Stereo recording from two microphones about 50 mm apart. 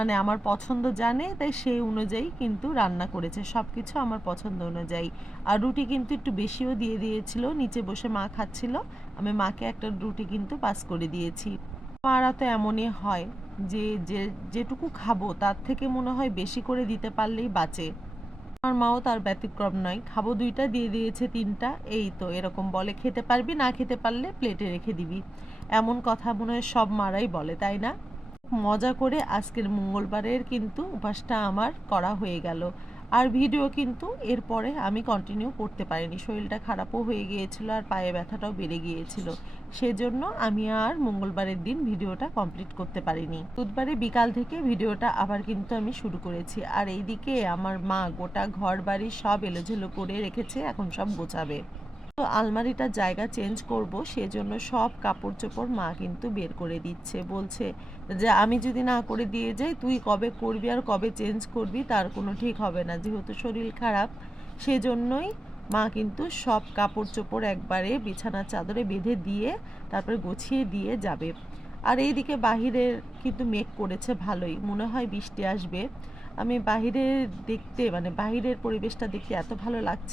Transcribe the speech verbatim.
মানে আমার পছন্দ জানে, তাই সেই অনুযায়ী কিন্তু রান্না করেছে, সব কিছু আমার পছন্দ অনুযায়ী। আর রুটি কিন্তু একটু বেশিও দিয়ে দিয়েছিল, নিচে বসে মা খাচ্ছিল, আমি মাকে একটা রুটি কিন্তু পাস করে দিয়েছি। মারা তো এমনই হয় যে যে যেটুকু খাবো তার থেকে মনে হয় বেশি করে দিতে পারলেই বাঁচে। আমার মাও তার ব্যতিক্রম নয়, খাবো দুইটা দিয়ে দিয়েছে তিনটা, এই তো এরকম বলে, খেতে পারবি, না খেতে পারলে প্লেটে রেখে দিবি, এমন কথা মনে হয় সব মারাই বলে, তাই না? মজা করে আজকের মঙ্গলবারের কিন্তু উপাসটা আমার করা হয়ে গেল। আর ভিডিও কিন্তু এরপরে আমি কন্টিনিউ করতে পারিনি, শরীরটা খারাপও হয়ে গিয়েছিল আর পায়ে ব্যথাটাও বেড়ে গিয়েছিল, সেজন্য আমি আর মঙ্গলবারের দিন ভিডিওটা কমপ্লিট করতে পারিনি। বুধবারে বিকাল থেকে ভিডিওটা আবার কিন্তু আমি শুরু করেছি। আর এইদিকে আমার মা গোটা ঘর বাড়ি সব এলোঝেলো করে রেখেছে, এখন সব গোছাবে। তো আলমারিটা জায়গা চেঞ্জ করব, সেজন্য সব কাপড় চোপড় মা কিন্তু বের করে দিচ্ছে, বলছে যে আমি যদি না করে দিয়ে যাই তুই কবে করবি আর কবে চেঞ্জ করবি তার কোনো ঠিক হবে না, যেহেতু শরীর খারাপ সেজন্যই মা কিন্তু সব কাপড় চোপড় একবারে বিছানার চাদরে বেঁধে দিয়ে তারপরে গুছিয়ে দিয়ে যাবে। আর এইদিকে বাহিরের কিন্তু মেঘ করেছে ভালোই, মনে হয় বৃষ্টি আসবে। আমি বাহিরে দেখতে মানে বাহিরের পরিবেশটা দেখতে এত ভালো লাগছে।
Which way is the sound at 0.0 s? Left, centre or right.
Left.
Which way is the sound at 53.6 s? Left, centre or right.
Left.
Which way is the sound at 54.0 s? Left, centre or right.
Centre.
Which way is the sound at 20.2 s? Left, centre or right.
Left.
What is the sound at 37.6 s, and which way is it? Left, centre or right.
A woman's voice, left.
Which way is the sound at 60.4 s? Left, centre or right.
Centre.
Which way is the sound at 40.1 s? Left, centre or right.
Left.